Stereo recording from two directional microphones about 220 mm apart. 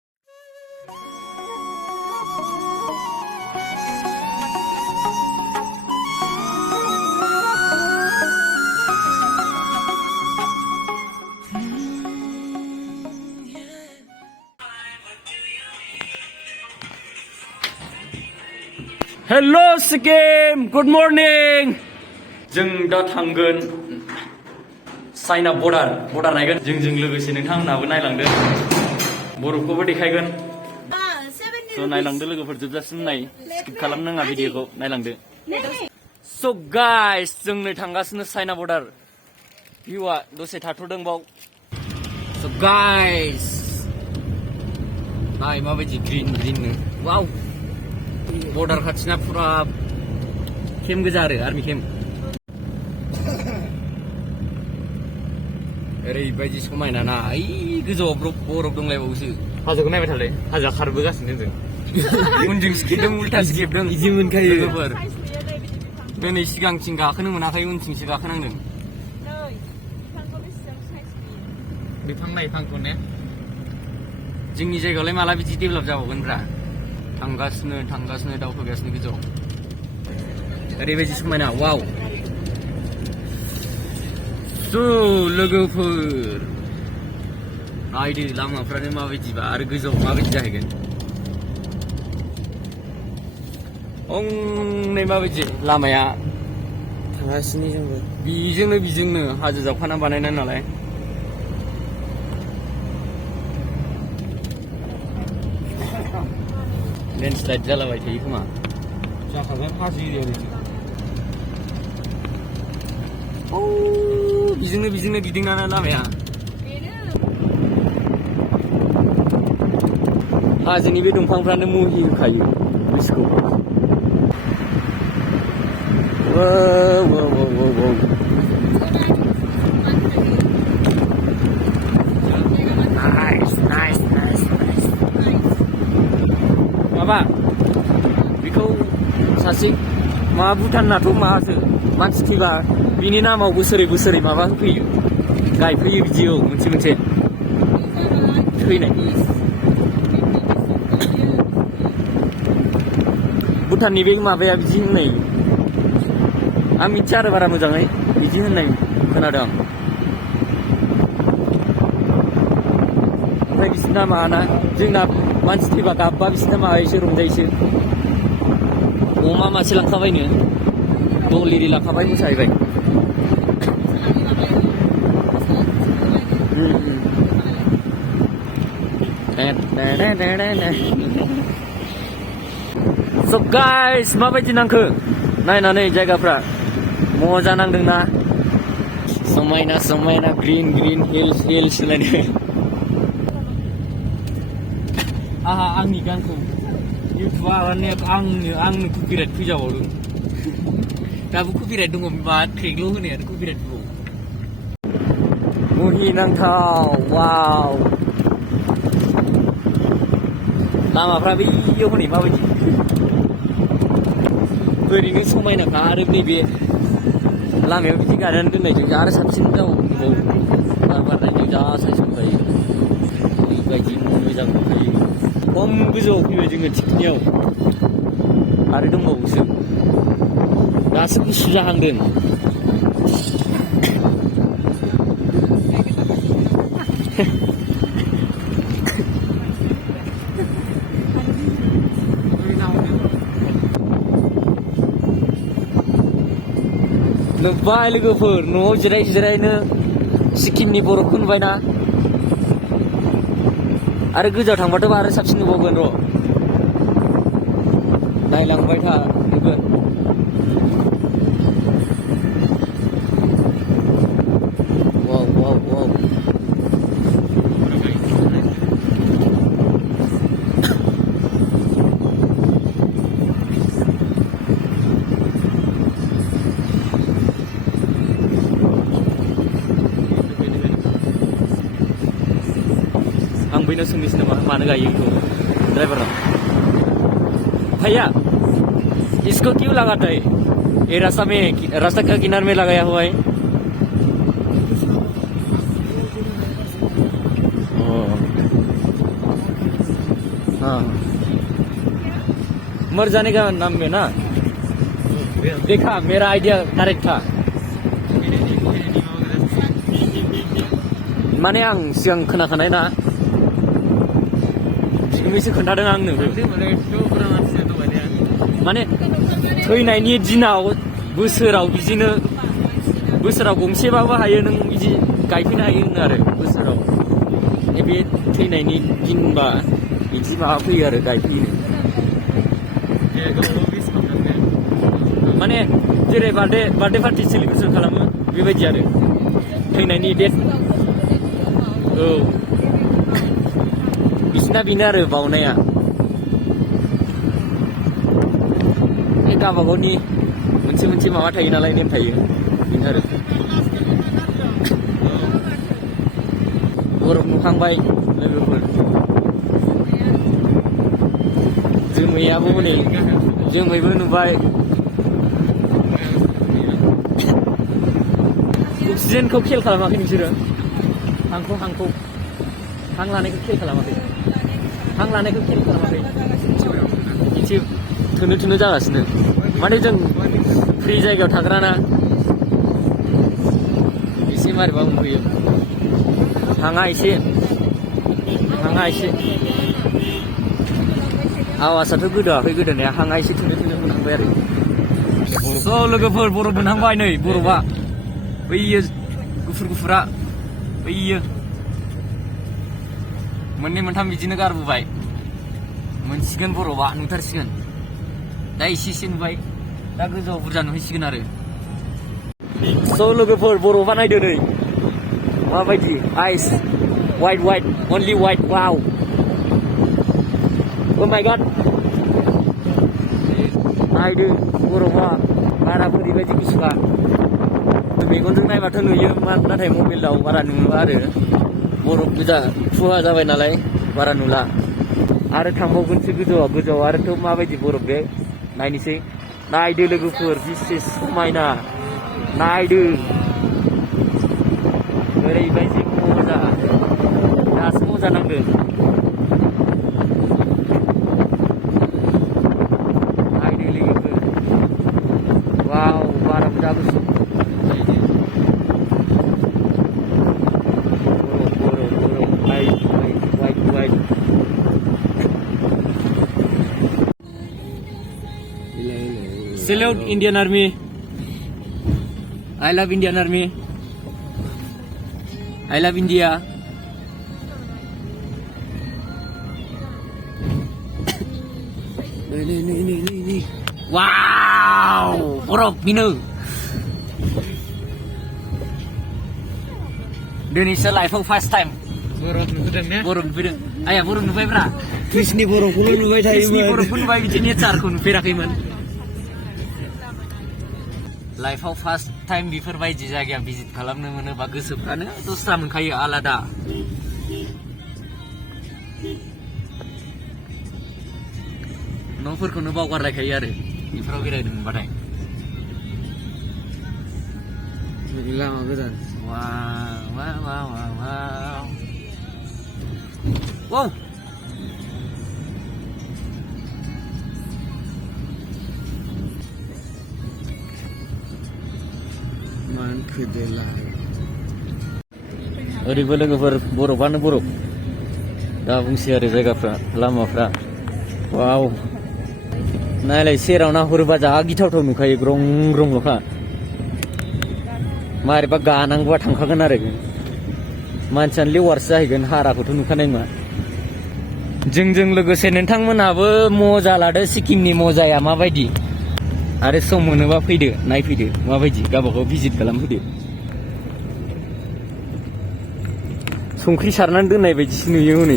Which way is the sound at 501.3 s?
Centre (ahead or behind).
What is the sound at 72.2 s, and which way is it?
Speech, 55° left (ahead or behind).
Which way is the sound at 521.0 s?
Centre (ahead or behind).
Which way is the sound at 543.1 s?
Centre (ahead or behind).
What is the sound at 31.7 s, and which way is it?
A man's voice, 5° right (ahead or behind).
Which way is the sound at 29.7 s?
Centre (ahead or behind).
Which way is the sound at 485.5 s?
Centre (ahead or behind).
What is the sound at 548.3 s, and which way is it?
A man's voice, 5° left (ahead or behind).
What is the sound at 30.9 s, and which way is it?
Music, 50° right (ahead or behind).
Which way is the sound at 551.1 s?
5° left (ahead or behind).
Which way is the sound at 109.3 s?
25° left (ahead or behind).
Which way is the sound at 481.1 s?
Centre (ahead or behind).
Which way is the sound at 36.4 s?
Centre (ahead or behind).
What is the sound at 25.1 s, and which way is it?
A man's voice, centre (ahead or behind).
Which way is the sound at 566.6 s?
10° right (ahead or behind).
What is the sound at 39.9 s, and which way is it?
A man's voice, 5° left (ahead or behind).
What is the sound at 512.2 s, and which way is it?
Speech, centre (ahead or behind).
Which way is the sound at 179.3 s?
15° left (ahead or behind).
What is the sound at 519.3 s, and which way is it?
Speech, centre (ahead or behind).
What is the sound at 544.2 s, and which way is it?
Speech, centre (ahead or behind).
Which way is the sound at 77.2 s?
10° right (ahead or behind).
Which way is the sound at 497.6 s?
10° right (ahead or behind).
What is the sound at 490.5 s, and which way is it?
Speech, 10° right (ahead or behind).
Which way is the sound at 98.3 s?
15° right (ahead or behind).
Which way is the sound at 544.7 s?
5° left (ahead or behind).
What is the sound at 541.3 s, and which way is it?
Speech, 5° left (ahead or behind).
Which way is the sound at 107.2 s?
Centre (ahead or behind).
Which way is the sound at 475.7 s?
Centre (ahead or behind).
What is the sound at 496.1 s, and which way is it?
A man's voice, 50° right (ahead or behind).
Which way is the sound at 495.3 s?
35° right (ahead or behind).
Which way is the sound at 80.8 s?
10° right (ahead or behind).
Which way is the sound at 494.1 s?
Centre (ahead or behind).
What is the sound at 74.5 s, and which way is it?
Speech, centre (ahead or behind).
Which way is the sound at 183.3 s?
10° left (ahead or behind).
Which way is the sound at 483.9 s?
Centre (ahead or behind).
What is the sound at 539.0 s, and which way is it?
Speech, centre (ahead or behind).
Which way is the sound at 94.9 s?
10° right (ahead or behind).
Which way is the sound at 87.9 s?
5° right (ahead or behind).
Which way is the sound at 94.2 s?
5° right (ahead or behind).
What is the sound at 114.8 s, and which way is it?
Speech, 10° right (ahead or behind).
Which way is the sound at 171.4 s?
25° left (ahead or behind).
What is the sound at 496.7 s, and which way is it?
Speech, 15° right (ahead or behind).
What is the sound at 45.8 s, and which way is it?
A man's voice, centre (ahead or behind).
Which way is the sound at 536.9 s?
10° left (ahead or behind).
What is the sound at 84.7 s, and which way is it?
Speech, 10° right (ahead or behind).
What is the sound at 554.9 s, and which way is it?
A man's voice, centre (ahead or behind).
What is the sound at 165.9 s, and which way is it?
Speech, 15° left (ahead or behind).